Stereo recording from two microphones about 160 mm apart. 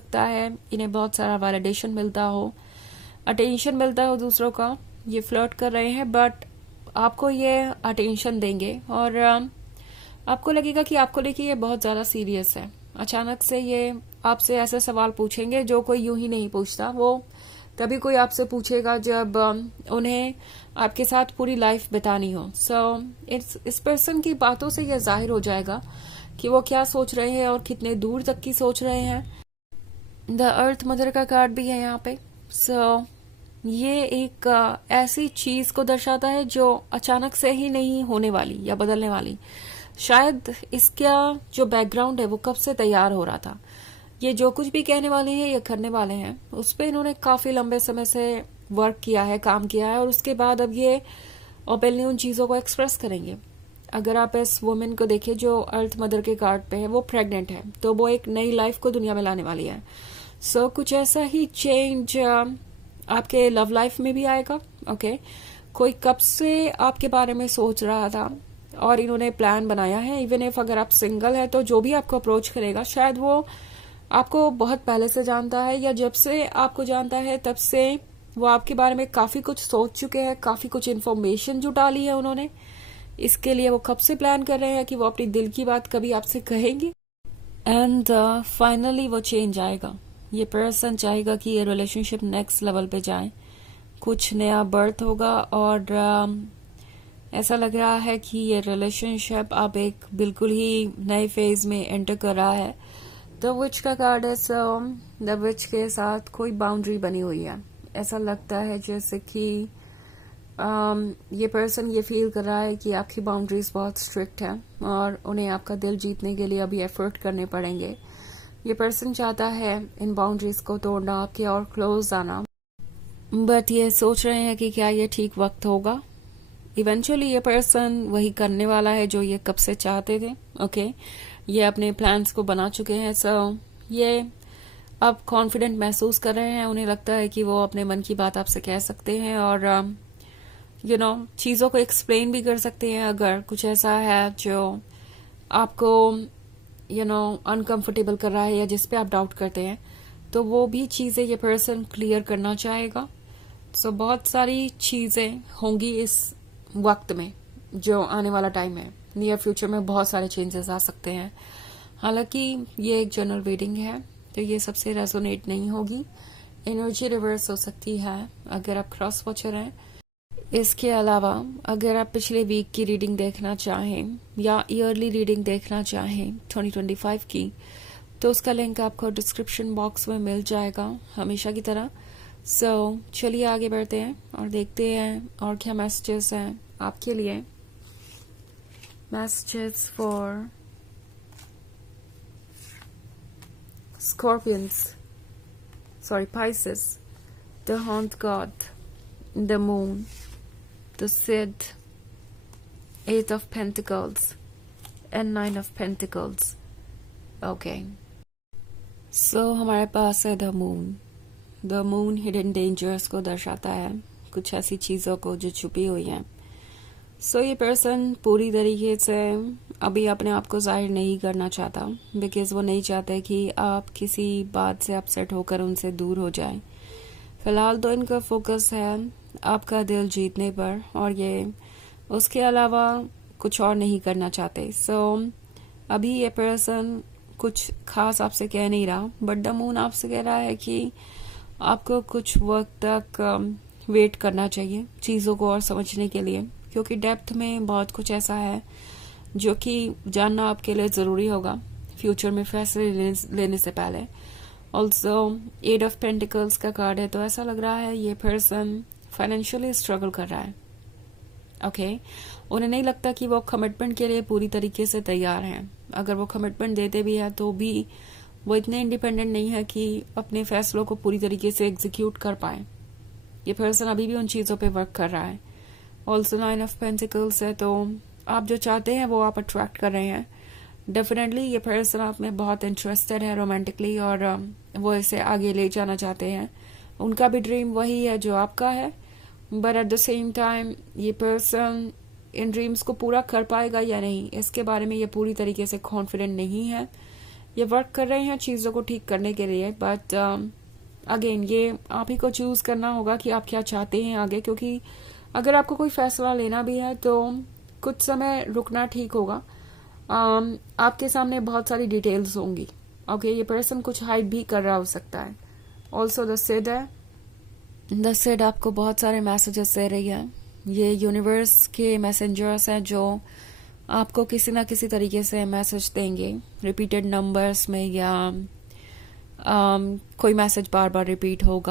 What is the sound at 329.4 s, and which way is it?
A woman's voice, 40° right (ahead or behind).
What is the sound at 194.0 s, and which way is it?
Speech, 20° left (ahead or behind).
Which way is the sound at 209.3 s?
50° right (ahead or behind).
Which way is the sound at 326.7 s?
45° right (ahead or behind).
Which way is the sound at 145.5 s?
35° right (ahead or behind).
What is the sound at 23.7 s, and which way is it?
A woman's voice, 35° right (ahead or behind).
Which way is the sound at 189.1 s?
15° left (ahead or behind).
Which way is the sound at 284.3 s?
45° right (ahead or behind).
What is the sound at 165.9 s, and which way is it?
A woman's voice, 25° right (ahead or behind).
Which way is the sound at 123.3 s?
40° right (ahead or behind).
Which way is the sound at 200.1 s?
Centre (ahead or behind).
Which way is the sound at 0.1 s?
35° right (ahead or behind).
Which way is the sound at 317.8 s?
45° right (ahead or behind).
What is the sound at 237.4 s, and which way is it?
A woman's voice, 45° right (ahead or behind).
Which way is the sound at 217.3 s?
45° right (ahead or behind).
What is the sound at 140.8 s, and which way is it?
Speech, 45° right (ahead or behind).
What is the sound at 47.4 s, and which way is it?
Speech, 40° right (ahead or behind).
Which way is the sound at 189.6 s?
10° left (ahead or behind).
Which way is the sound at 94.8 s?
45° right (ahead or behind).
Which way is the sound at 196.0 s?
15° left (ahead or behind).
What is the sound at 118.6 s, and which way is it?
A woman's voice, 20° right (ahead or behind).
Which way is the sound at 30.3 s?
45° right (ahead or behind).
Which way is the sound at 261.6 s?
40° right (ahead or behind).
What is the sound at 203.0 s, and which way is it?
A woman's voice, centre (ahead or behind).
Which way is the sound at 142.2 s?
45° right (ahead or behind).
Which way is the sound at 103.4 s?
25° right (ahead or behind).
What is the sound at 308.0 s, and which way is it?
A woman's voice, 30° right (ahead or behind).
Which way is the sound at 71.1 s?
40° right (ahead or behind).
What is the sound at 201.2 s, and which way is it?
A woman's voice, 5° left (ahead or behind).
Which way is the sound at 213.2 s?
45° right (ahead or behind).